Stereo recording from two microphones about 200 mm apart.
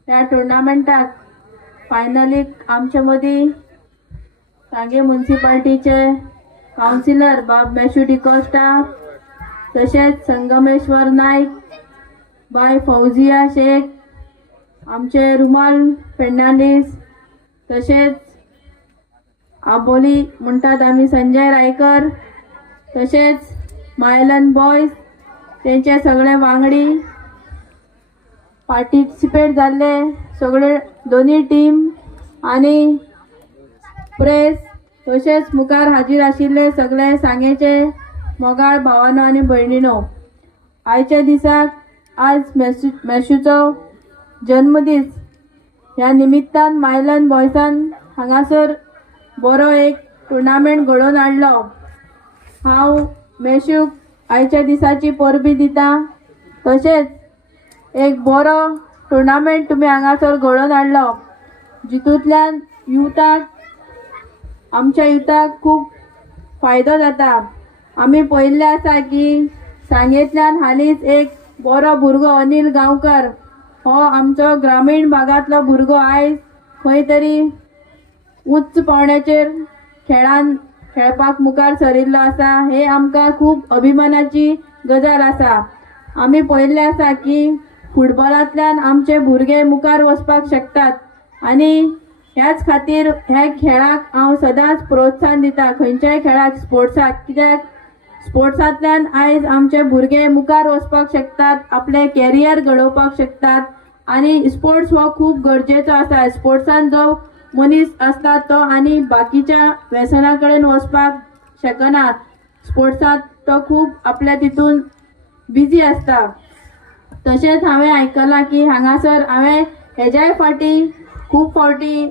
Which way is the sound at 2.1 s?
55° left (ahead or behind).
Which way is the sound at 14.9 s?
55° left (ahead or behind).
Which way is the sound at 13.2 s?
60° left (ahead or behind).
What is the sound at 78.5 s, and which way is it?
Speech, 55° left (ahead or behind).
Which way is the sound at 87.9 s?
60° left (ahead or behind).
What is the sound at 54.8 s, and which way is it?
Speech, 25° right (ahead or behind).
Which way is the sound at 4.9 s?
55° left (ahead or behind).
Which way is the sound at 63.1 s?
35° left (ahead or behind).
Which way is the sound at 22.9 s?
50° left (ahead or behind).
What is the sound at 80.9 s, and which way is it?
Speech, 60° left (ahead or behind).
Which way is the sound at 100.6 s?
55° left (ahead or behind).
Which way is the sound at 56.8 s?
20° left (ahead or behind).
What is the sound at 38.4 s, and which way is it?
Speech, 60° right (ahead or behind).